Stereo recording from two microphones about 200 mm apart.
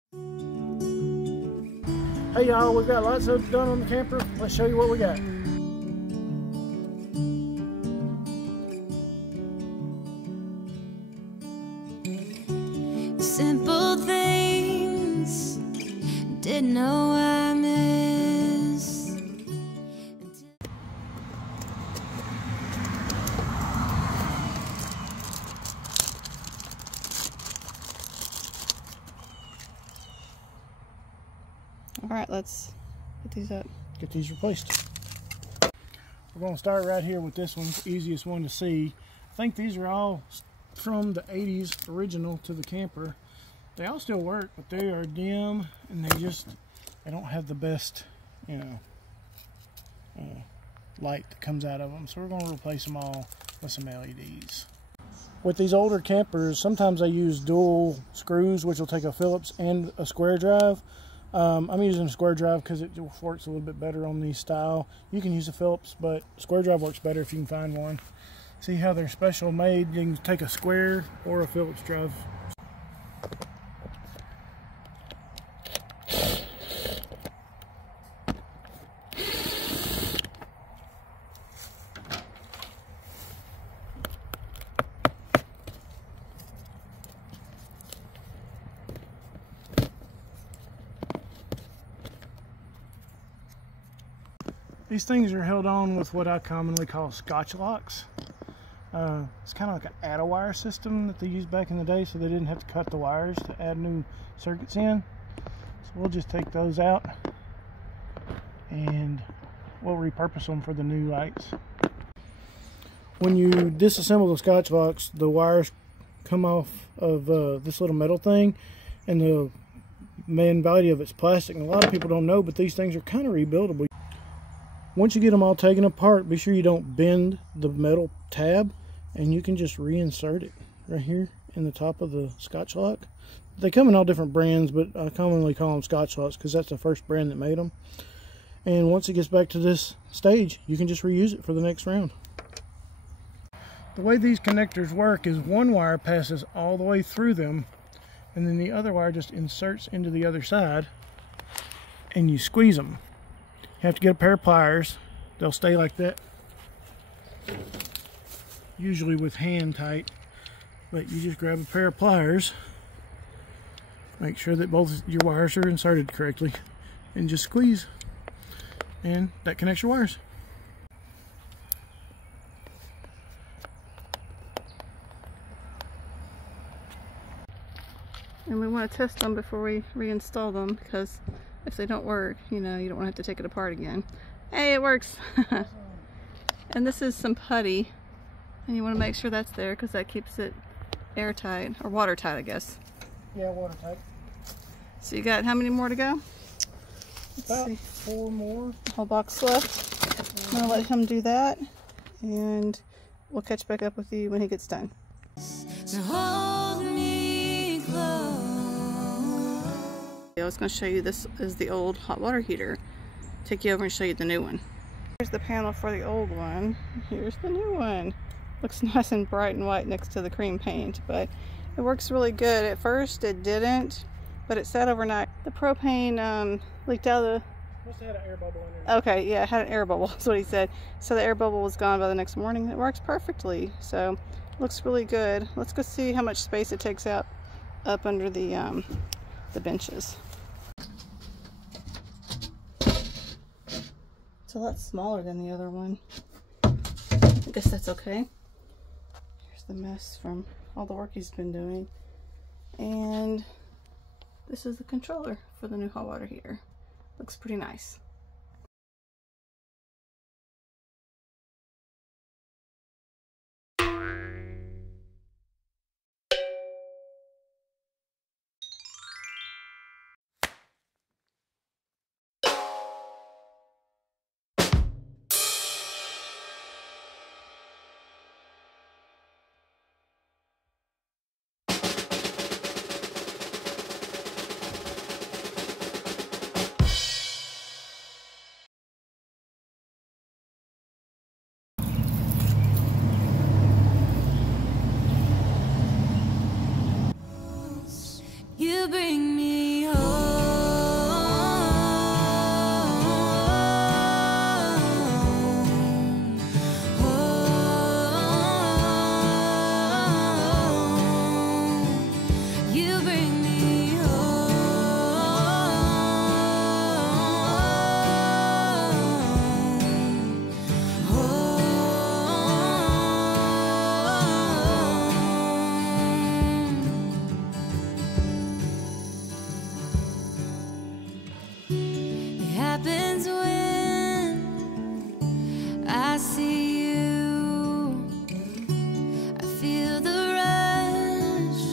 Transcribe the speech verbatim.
Hey y'all, we've got lots of done on the camper. Let's show you what we got. Simple things didn't know I miss. All right, let's get these up. Get these replaced. We're going to start right here with this one, the easiest one to see. I think these are all from the eighties original to the camper. They all still work, but they are dim and they just, they don't have the best, you know, uh, light that comes out of them. So we're going to replace them all with some L E Ds. With these older campers, sometimes they use dual screws, which will take a Phillips and a square drive. Um, I'm using a square drive because it works a little bit better on these style. You can use a Phillips, but square drive works better if you can find one. See how they're special made? You can take a square or a Phillips drive. These things are held on with what I commonly call Scotch locks. Uh, it's kind of like an add-a-wire system that they used back in the day, so they didn't have to cut the wires to add new circuits in. So we'll just take those out and we'll repurpose them for the new lights. When you disassemble the Scotch locks, the wires come off of uh, this little metal thing, and the main body of it's plastic. And a lot of people don't know, but these things are kind of rebuildable. Once you get them all taken apart, be sure you don't bend the metal tab, and you can just reinsert it right here in the top of the Scotch lock. They come in all different brands, but I commonly call them Scotch locks because that's the first brand that made them. And once it gets back to this stage, you can just reuse it for the next round. The way these connectors work is one wire passes all the way through them, and then the other wire just inserts into the other side, and you squeeze them. You have to get a pair of pliers. They'll stay like that, usually with hand tight, but you just grab a pair of pliers, make sure that both your wires are inserted correctly, and just squeeze, and that connects your wires. And we want to test them before we reinstall them, because if they don't work, you know, you don't want to have to take it apart again. Hey, it works! And this is some putty, and you want to make sure that's there because that keeps it airtight, or watertight, I guess. Yeah, watertight. So you got how many more to go? Let's About see. four more. Whole box left. I'm going to let him do that, and we'll catch back up with you when he gets done. So hold me close. I was going to show you, this is the old hot water heater. Take you over and show you the new one. Here's the panel for the old one. Here's the new one. Looks nice and bright and white next to the cream paint, but it works really good. At first it didn't, but it sat overnight. The propane um, leaked out of the... Must have had an air bubble in there. Okay, yeah, it had an air bubble, that's what he said. So the air bubble was gone by the next morning. It works perfectly, so it looks really good. Let's go see how much space it takes out up under the, um, the benches. It's a lot smaller than the other one. I guess that's okay. Here's the mess from all the work he's been doing. And this is the controller for the new hot water heater. Looks pretty nice. You bring me home. Home. You bring me home. Happens when I see you. I feel the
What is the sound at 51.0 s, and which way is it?
Speech, 45° right (ahead or behind).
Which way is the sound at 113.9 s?
25° right (ahead or behind).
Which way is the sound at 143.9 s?
65° left (ahead or behind).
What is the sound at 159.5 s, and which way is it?
Speech, 80° left.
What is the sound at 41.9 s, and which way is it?
Speech, 25° right (ahead or behind).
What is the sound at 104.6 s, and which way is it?
Speech, 15° right (ahead or behind).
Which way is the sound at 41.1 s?
Centre (ahead or behind).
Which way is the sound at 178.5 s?
15° left (ahead or behind).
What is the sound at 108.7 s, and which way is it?
Speech, 15° right (ahead or behind).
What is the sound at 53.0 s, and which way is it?
Speech, 5° right (ahead or behind).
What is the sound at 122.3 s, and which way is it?
Speech, 30° right (ahead or behind).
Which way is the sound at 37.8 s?
30° right (ahead or behind).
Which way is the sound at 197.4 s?
30° right (ahead or behind).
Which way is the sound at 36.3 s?
10° right (ahead or behind).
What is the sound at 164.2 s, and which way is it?
Speech, 85° left.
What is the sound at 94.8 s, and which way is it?
Speech, 40° right (ahead or behind).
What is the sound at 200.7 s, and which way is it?
Speech, 10° left (ahead or behind).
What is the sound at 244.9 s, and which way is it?
Speech, centre (ahead or behind).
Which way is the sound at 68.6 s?
65° right (ahead or behind).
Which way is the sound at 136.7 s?
25° right (ahead or behind).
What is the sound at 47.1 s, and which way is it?
Speech, 40° right (ahead or behind).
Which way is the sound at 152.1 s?
75° left (ahead or behind).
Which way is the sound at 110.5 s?
15° right (ahead or behind).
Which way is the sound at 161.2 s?
85° left.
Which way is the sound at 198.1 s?
20° right (ahead or behind).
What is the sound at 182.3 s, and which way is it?
Speech, 10° left (ahead or behind).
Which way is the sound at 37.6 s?
10° right (ahead or behind).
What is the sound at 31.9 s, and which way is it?
Speech, centre (ahead or behind).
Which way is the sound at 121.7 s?
5° right (ahead or behind).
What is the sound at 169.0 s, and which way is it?
Speech, 80° left.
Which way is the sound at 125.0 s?
25° right (ahead or behind).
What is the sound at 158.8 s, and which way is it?
Speech, 70° left (ahead or behind).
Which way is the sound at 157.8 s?
25° left (ahead or behind).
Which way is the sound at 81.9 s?
15° right (ahead or behind).